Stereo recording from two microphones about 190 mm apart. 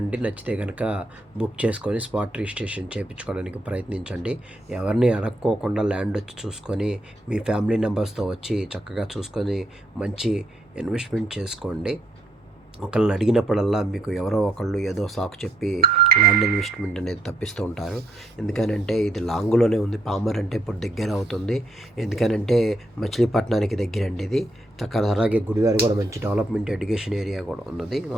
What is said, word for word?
అండి నచ్చితే కనుక బుక్ చేసుకొని స్పాట్ రిజిస్ట్రేషన్ చేయించుకోవడానికి ప్రయత్నించండి. ఎవరిని అడక్కోకుండా ల్యాండ్ వచ్చి చూసుకొని మీ ఫ్యామిలీ మెంబర్స్తో వచ్చి చక్కగా చూసుకొని మంచి ఇన్వెస్ట్మెంట్ చేసుకోండి. ఒకళ్ళని అడిగినప్పుడల్లా మీకు ఎవరో ఒకళ్ళు ఏదో సాకు చెప్పి ల్యాండ్ ఇన్వెస్ట్మెంట్ అనేది తప్పిస్తూ ఉంటారు. ఎందుకనంటే ఇది లాంగ్లోనే ఉంది. పామర్ అంటే ఇప్పుడు దగ్గర అవుతుంది. ఎందుకనంటే మచిలీపట్నానికి దగ్గర అండి ఇది. చక్కగా అలాగే గుడివాడ కూడా మంచి డెవలప్మెంట్ ఎడ్యుకేషన్ ఏరియా కూడా ఉన్నది.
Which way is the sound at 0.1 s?
5° right (ahead or behind).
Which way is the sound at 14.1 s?
Centre (ahead or behind).